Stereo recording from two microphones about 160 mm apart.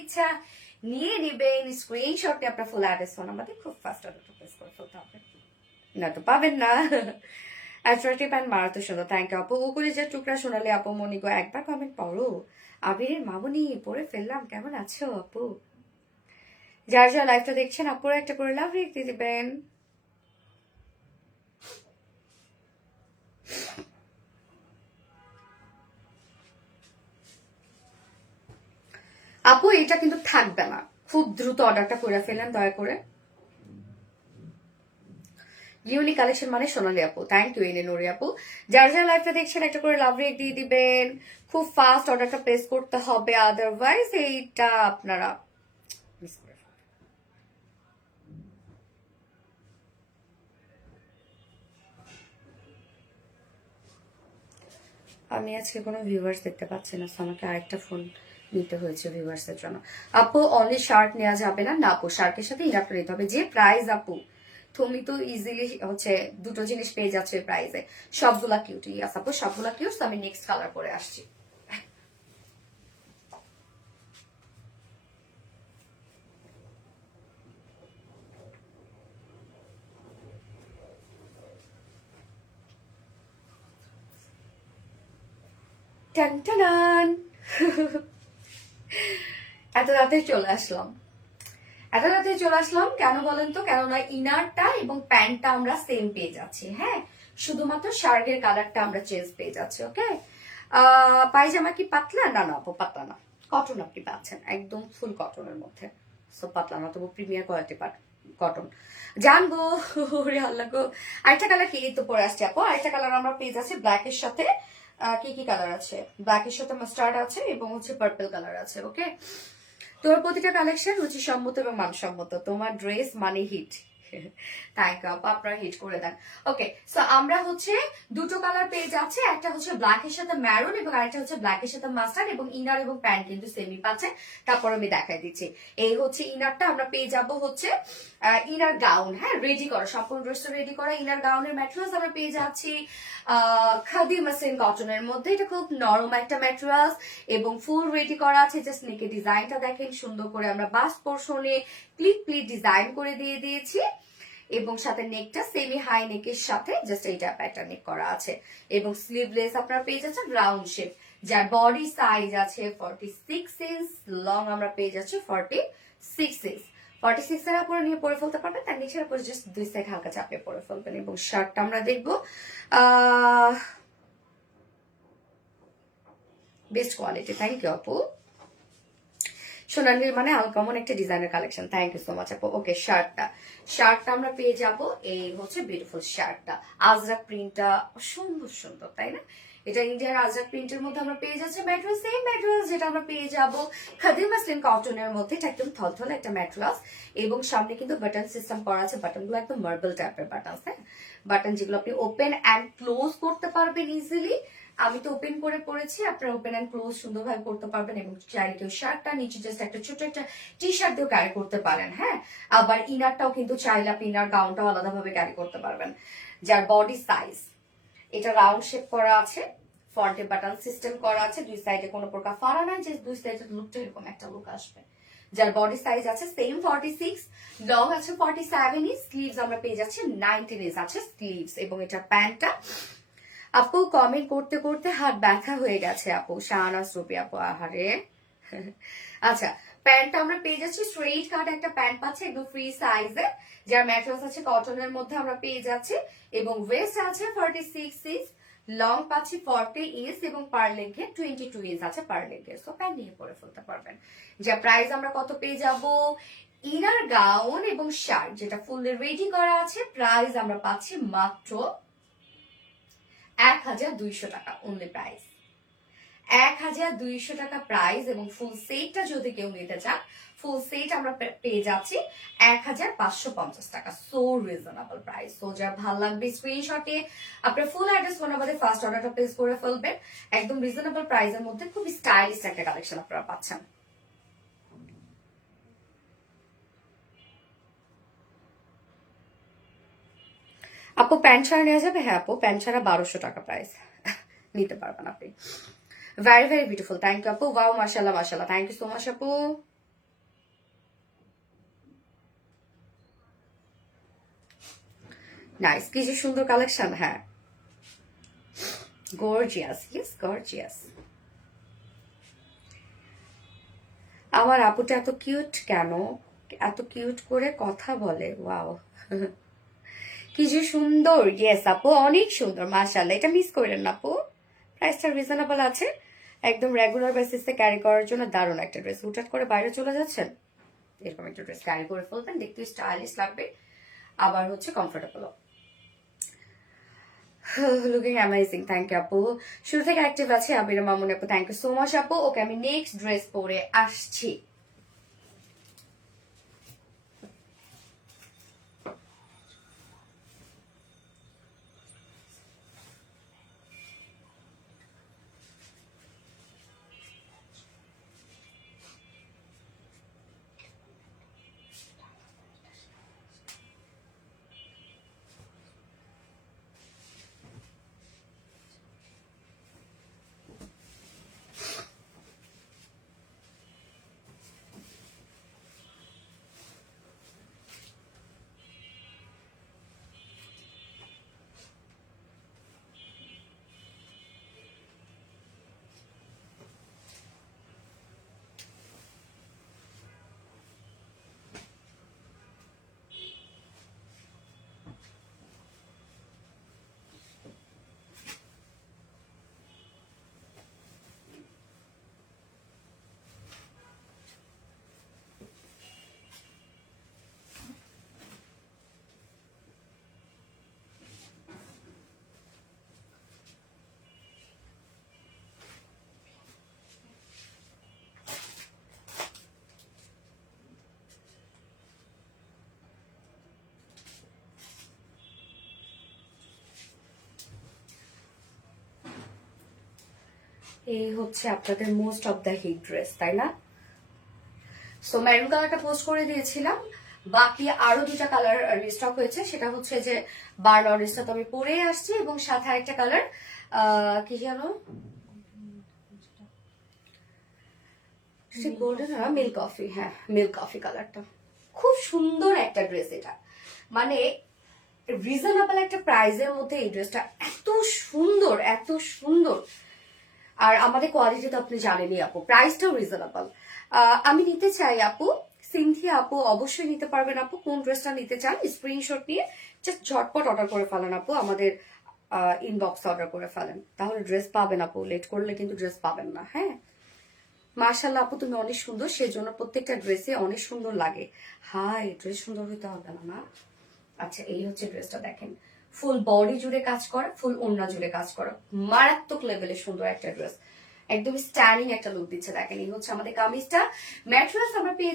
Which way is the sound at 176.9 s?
15° left (ahead or behind).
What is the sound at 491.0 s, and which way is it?
Speech, 15° left (ahead or behind).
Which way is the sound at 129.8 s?
15° left (ahead or behind).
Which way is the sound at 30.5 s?
15° left (ahead or behind).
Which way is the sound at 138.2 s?
15° left (ahead or behind).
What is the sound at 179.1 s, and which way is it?
Speech, 15° left (ahead or behind).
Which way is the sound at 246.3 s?
15° left (ahead or behind).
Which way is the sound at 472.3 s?
15° left (ahead or behind).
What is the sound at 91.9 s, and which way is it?
A woman's voice, 15° left (ahead or behind).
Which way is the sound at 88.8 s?
15° left (ahead or behind).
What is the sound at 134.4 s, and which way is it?
A woman's voice, 15° left (ahead or behind).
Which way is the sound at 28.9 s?
15° left (ahead or behind).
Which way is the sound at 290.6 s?
15° left (ahead or behind).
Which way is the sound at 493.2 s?
15° left (ahead or behind).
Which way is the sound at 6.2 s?
15° left (ahead or behind).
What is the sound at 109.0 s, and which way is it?
A woman's voice, 20° left (ahead or behind).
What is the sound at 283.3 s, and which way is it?
Speech, 15° left (ahead or behind).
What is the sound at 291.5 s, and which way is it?
Speech, 10° left (ahead or behind).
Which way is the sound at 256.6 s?
15° left (ahead or behind).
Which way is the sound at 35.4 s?
15° left (ahead or behind).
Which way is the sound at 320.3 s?
20° left (ahead or behind).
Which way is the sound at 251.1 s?
15° left (ahead or behind).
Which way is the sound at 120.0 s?
15° left (ahead or behind).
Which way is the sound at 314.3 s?
15° left (ahead or behind).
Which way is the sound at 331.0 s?
15° left (ahead or behind).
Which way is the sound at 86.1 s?
15° left (ahead or behind).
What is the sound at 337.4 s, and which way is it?
A woman's voice, 15° left (ahead or behind).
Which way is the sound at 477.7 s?
15° left (ahead or behind).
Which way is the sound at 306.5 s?
15° left (ahead or behind).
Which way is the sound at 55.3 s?
10° left (ahead or behind).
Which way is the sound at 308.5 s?
20° left (ahead or behind).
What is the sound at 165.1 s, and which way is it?
Speech, 15° left (ahead or behind).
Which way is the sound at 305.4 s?
15° left (ahead or behind).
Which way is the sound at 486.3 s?
15° left (ahead or behind).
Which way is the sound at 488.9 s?
15° left (ahead or behind).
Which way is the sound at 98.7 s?
15° left (ahead or behind).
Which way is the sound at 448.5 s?
15° left (ahead or behind).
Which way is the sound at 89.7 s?
15° left (ahead or behind).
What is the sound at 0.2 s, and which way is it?
A woman's voice, 10° left (ahead or behind).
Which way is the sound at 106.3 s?
15° left (ahead or behind).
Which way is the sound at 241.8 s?
15° left (ahead or behind).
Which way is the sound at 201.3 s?
15° left (ahead or behind).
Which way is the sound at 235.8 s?
15° left (ahead or behind).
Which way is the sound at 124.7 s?
15° left (ahead or behind).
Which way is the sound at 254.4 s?
20° left (ahead or behind).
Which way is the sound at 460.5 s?
15° left (ahead or behind).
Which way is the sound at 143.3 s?
15° left (ahead or behind).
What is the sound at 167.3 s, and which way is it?
Speech, 15° left (ahead or behind).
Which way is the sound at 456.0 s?
15° left (ahead or behind).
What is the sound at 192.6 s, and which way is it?
Speech, 15° left (ahead or behind).